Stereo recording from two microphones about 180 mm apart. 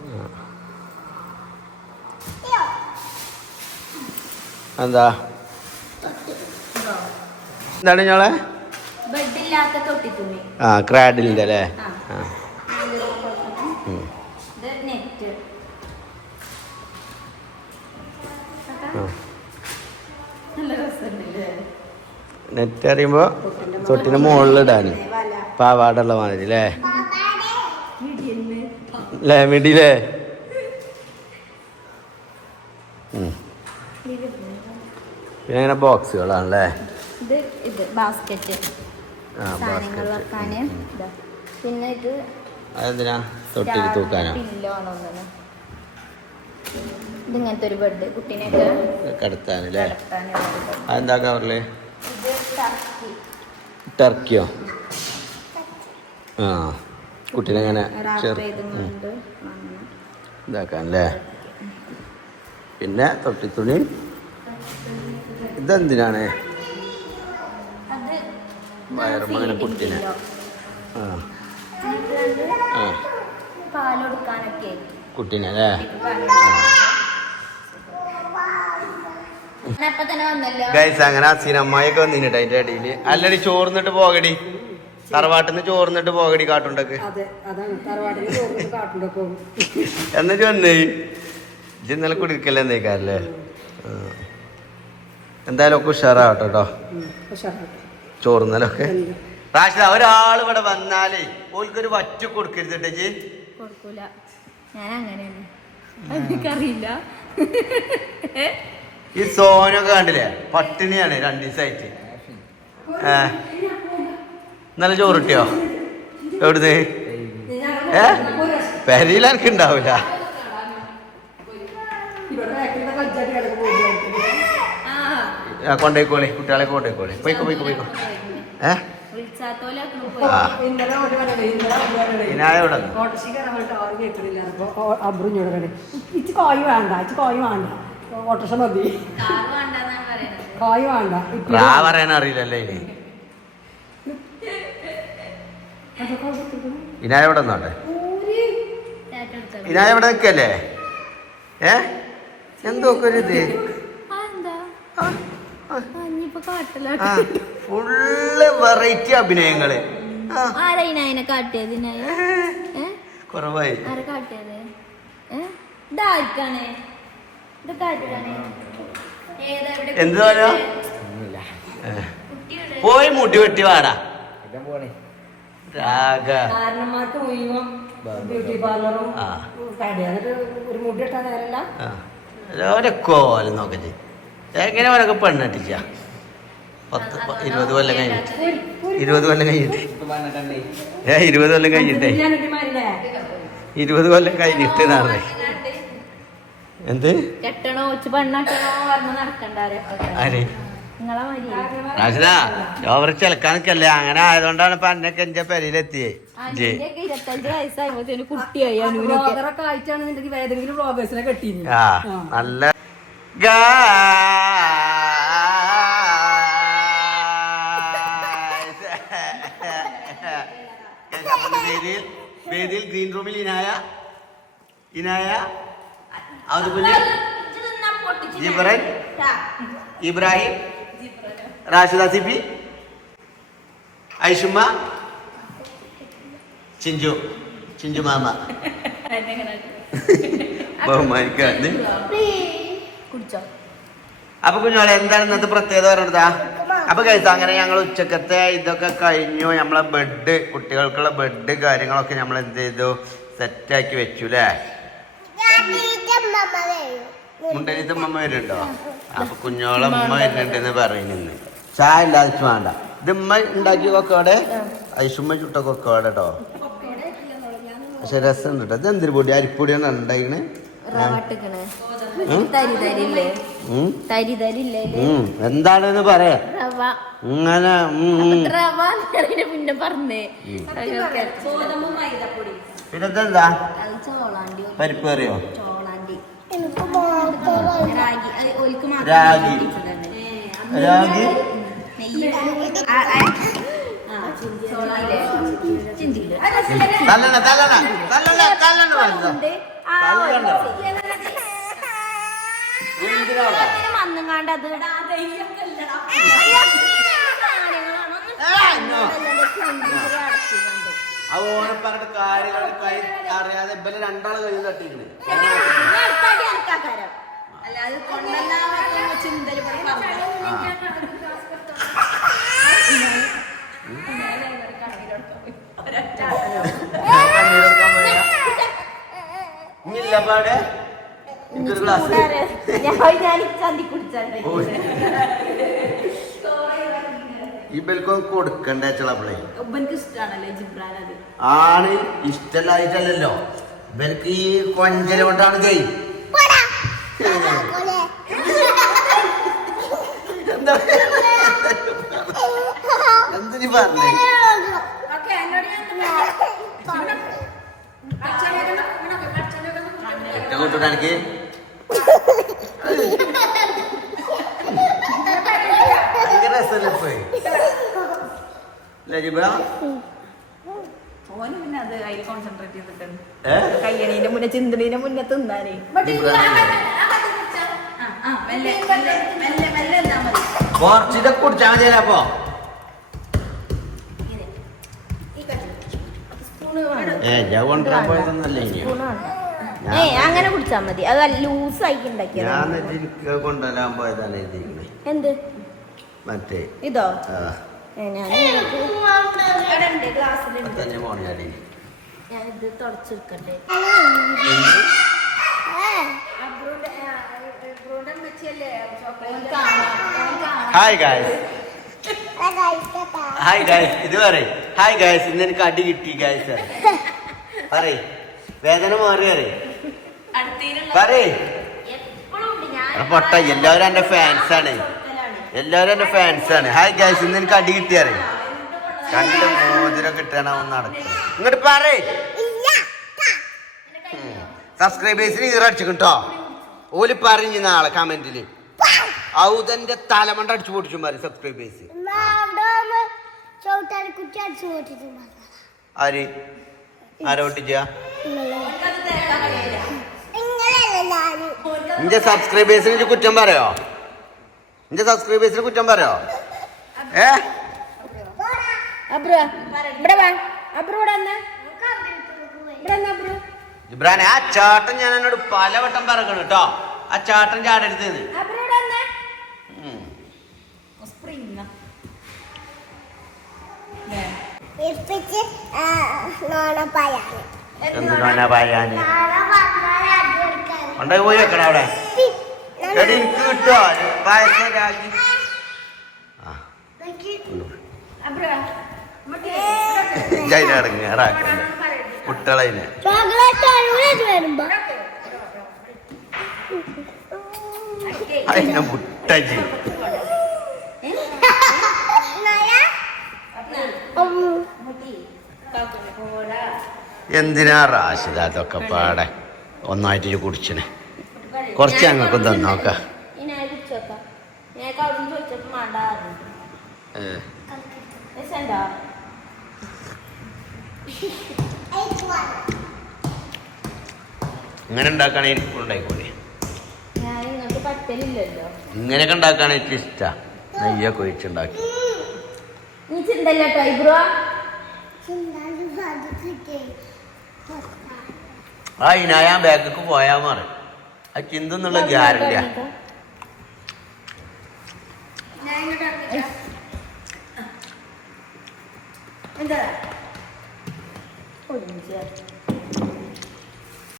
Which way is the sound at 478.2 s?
10° right (ahead or behind).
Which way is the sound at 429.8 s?
15° right (ahead or behind).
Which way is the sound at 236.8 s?
Centre (ahead or behind).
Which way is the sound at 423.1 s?
5° right (ahead or behind).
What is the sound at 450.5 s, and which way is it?
Babbling, 70° right (ahead or behind).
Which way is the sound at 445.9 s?
15° right (ahead or behind).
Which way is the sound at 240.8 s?
15° right (ahead or behind).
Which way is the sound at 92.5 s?
20° right (ahead or behind).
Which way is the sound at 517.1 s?
25° right (ahead or behind).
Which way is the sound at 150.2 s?
5° right (ahead or behind).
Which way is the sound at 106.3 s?
10° right (ahead or behind).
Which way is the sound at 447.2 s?
5° right (ahead or behind).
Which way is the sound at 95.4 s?
30° right (ahead or behind).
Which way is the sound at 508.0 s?
20° right (ahead or behind).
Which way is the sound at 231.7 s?
15° right (ahead or behind).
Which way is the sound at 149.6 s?
15° right (ahead or behind).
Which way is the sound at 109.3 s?
20° right (ahead or behind).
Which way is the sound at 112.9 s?
15° right (ahead or behind).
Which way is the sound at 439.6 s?
10° right (ahead or behind).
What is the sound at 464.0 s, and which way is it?
A man's voice, 20° right (ahead or behind).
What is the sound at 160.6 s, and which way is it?
A woman's voice, 25° left (ahead or behind).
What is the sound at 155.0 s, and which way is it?
Speech, 10° right (ahead or behind).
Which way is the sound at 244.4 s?
10° right (ahead or behind).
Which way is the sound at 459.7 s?
60° right (ahead or behind).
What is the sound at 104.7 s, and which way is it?
A man's voice, 10° right (ahead or behind).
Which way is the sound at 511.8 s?
35° right (ahead or behind).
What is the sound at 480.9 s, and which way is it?
A man's voice, 10° right (ahead or behind).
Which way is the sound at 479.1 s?
35° right (ahead or behind).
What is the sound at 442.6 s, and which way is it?
Child singing, 10° left (ahead or behind).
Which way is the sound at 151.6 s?
15° right (ahead or behind).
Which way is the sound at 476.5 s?
5° right (ahead or behind).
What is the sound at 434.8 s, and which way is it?
A man's voice, 15° right (ahead or behind).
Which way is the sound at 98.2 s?
15° right (ahead or behind).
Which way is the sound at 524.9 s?
10° right (ahead or behind).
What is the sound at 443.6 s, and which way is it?
A man's voice, centre (ahead or behind).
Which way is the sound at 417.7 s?
15° left (ahead or behind).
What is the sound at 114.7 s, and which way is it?
A man's voice, 5° right (ahead or behind).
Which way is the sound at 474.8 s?
5° right (ahead or behind).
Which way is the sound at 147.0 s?
5° right (ahead or behind).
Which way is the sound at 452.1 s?
15° right (ahead or behind).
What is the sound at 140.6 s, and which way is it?
A man's voice, 5° right (ahead or behind).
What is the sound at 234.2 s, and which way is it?
A man's voice, centre (ahead or behind).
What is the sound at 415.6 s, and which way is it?
A man's voice, 5° left (ahead or behind).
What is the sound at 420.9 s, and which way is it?
A man's voice, 15° left (ahead or behind).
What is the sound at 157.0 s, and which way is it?
A woman's voice, 20° right (ahead or behind).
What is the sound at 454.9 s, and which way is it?
A man's voice, 20° right (ahead or behind).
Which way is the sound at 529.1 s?
5° right (ahead or behind).